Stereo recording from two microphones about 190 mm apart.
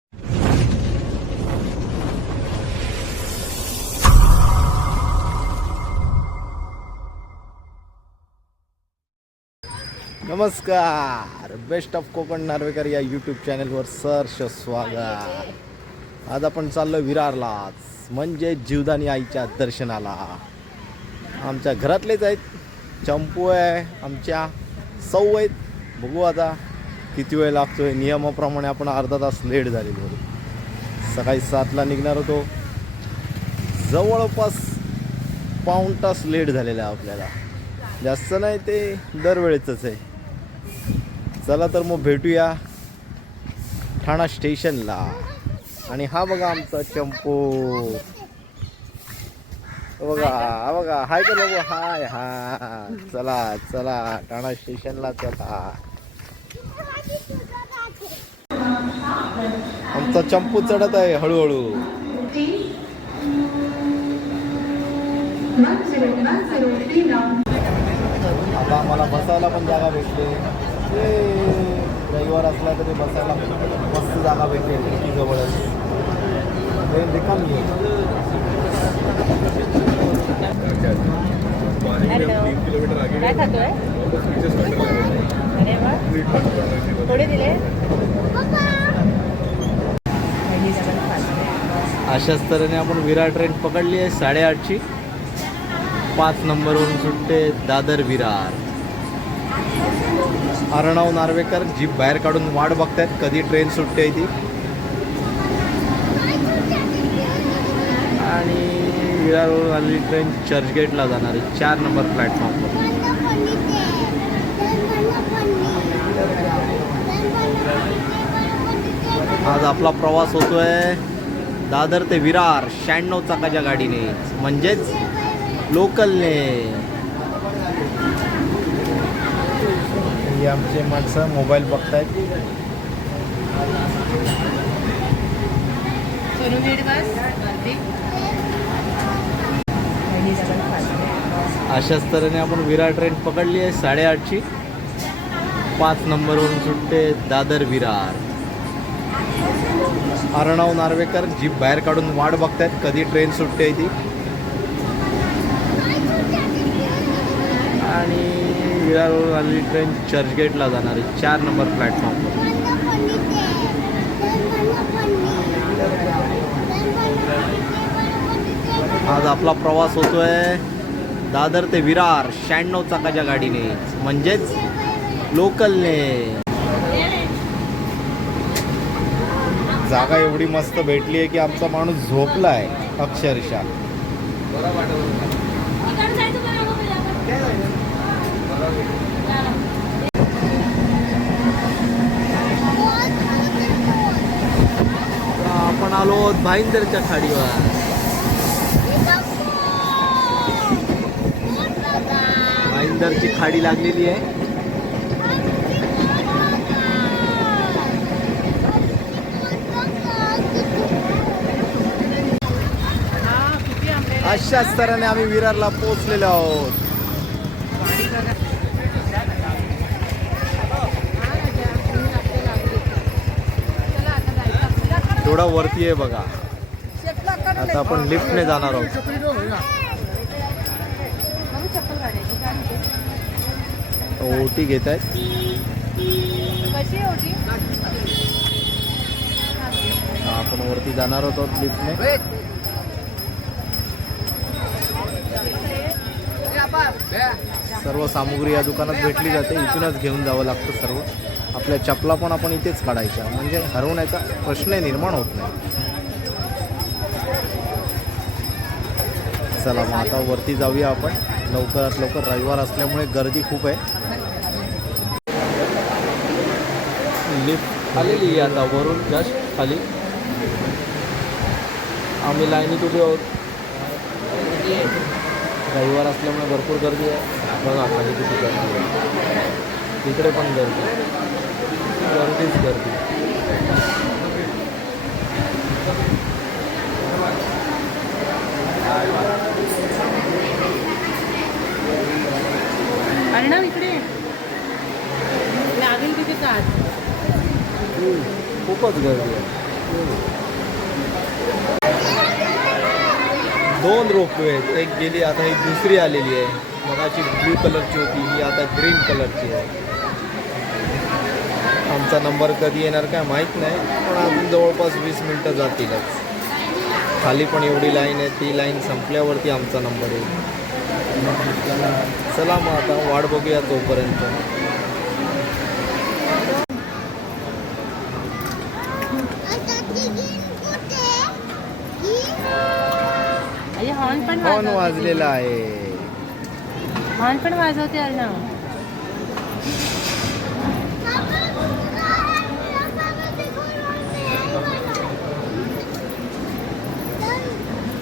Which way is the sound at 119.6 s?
Centre (ahead or behind).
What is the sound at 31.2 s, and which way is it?
Speech, centre (ahead or behind).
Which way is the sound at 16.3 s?
Centre (ahead or behind).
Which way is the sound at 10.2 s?
Centre (ahead or behind).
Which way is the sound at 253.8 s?
Centre (ahead or behind).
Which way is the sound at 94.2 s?
5° right (ahead or behind).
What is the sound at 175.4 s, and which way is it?
Speech, centre (ahead or behind).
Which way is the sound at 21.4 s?
Centre (ahead or behind).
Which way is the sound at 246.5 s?
70° left (ahead or behind).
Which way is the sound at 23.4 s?
Centre (ahead or behind).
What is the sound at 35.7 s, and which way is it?
Speech, centre (ahead or behind).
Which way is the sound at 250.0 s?
Centre (ahead or behind).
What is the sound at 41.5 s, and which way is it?
Speech, centre (ahead or behind).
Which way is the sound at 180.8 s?
5° right (ahead or behind).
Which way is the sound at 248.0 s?
Centre (ahead or behind).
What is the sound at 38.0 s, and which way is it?
Speech, centre (ahead or behind).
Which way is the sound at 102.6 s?
Centre (ahead or behind).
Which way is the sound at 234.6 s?
Centre (ahead or behind).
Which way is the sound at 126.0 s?
Centre (ahead or behind).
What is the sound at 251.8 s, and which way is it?
Speech, centre (ahead or behind).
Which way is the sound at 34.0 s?
Centre (ahead or behind).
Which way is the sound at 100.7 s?
Centre (ahead or behind).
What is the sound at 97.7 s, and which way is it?
Speech, centre (ahead or behind).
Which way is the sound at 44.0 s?
Centre (ahead or behind).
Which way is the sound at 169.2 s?
Centre (ahead or behind).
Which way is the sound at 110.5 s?
5° right (ahead or behind).